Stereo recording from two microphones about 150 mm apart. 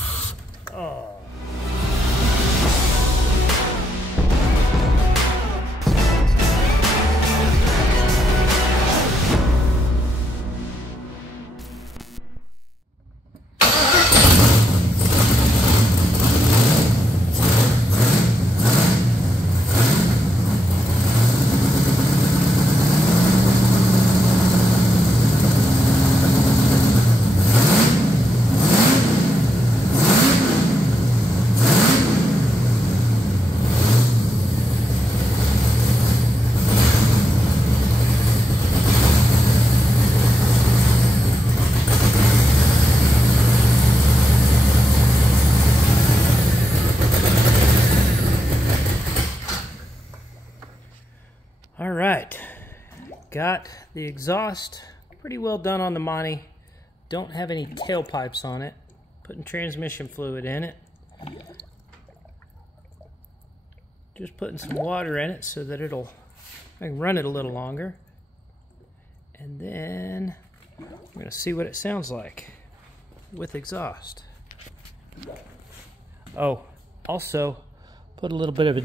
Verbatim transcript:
Oh. All right, got the exhaust pretty well done on the Monty. Don't have any tailpipes on it. Putting transmission fluid in it. Just putting some water in it so that it'll, I can run it a little longer. And then I'm gonna see what it sounds like with exhaust. Oh, also put a little bit of a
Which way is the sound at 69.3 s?
15° left (ahead or behind).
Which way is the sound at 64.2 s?
10° left (ahead or behind).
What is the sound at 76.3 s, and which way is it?
Speech, 10° right (ahead or behind).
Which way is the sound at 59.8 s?
10° left (ahead or behind).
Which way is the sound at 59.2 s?
15° left (ahead or behind).